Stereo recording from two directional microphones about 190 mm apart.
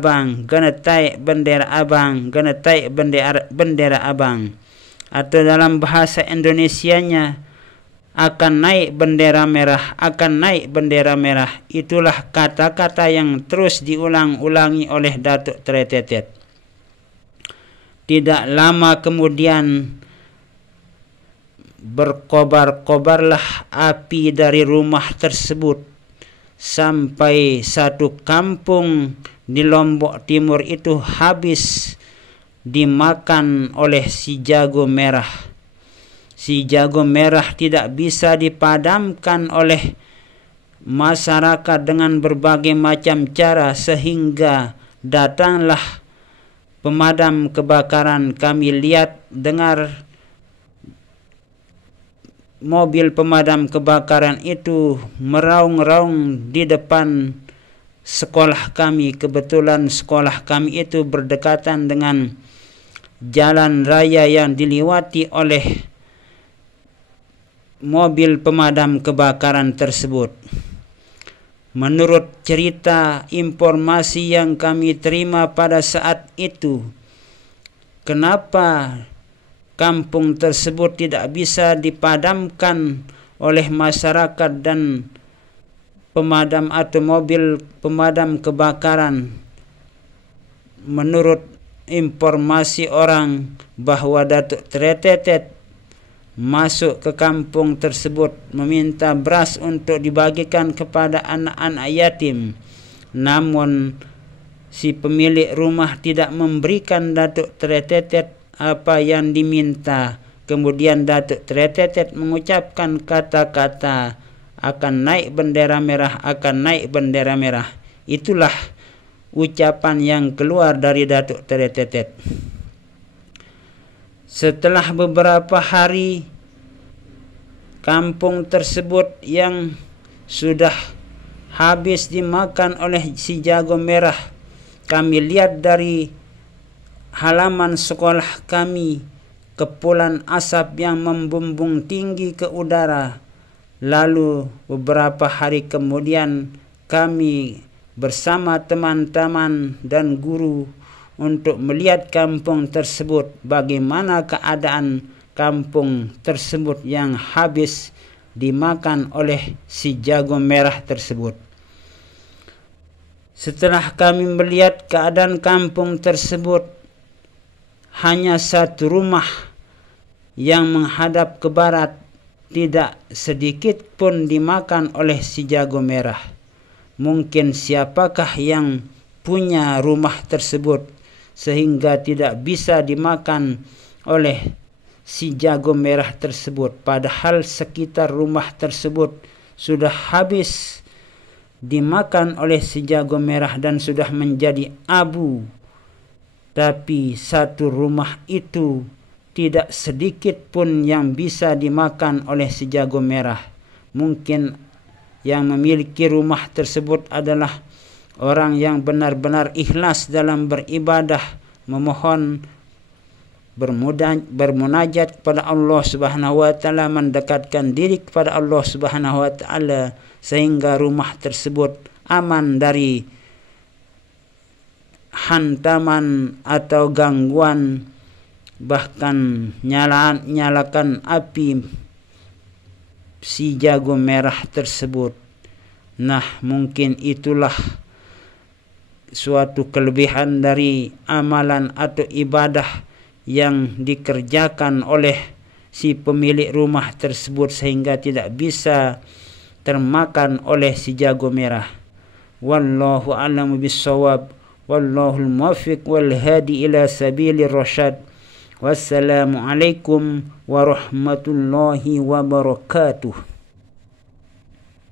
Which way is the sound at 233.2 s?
25° left (ahead or behind).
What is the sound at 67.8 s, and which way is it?
Speech, 30° left (ahead or behind).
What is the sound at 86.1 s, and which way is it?
Speech, 30° left (ahead or behind).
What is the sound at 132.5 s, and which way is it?
Speech, 25° left (ahead or behind).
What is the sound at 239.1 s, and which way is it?
Speech, 20° left (ahead or behind).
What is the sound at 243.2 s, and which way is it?
Speech, 20° left (ahead or behind).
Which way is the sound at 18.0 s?
30° left (ahead or behind).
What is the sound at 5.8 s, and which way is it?
A man's voice, 30° left (ahead or behind).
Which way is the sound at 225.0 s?
20° left (ahead or behind).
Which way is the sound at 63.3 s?
35° left (ahead or behind).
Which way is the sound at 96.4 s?
30° left (ahead or behind).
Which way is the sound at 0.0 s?
40° left (ahead or behind).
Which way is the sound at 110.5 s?
30° left (ahead or behind).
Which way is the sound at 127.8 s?
25° left (ahead or behind).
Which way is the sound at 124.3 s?
25° left (ahead or behind).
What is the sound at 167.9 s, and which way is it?
Speech, 25° left (ahead or behind).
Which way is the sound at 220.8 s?
20° left (ahead or behind).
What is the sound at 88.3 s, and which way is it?
A man's voice, 30° left (ahead or behind).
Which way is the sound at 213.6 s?
25° left (ahead or behind).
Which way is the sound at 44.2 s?
30° left (ahead or behind).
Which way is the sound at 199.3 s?
20° left (ahead or behind).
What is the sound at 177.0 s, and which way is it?
Speech, 20° left (ahead or behind).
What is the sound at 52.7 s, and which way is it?
A man's voice, 35° left (ahead or behind).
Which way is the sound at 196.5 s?
20° left (ahead or behind).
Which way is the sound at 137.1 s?
20° left (ahead or behind).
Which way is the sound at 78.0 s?
30° left (ahead or behind).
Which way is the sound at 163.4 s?
20° left (ahead or behind).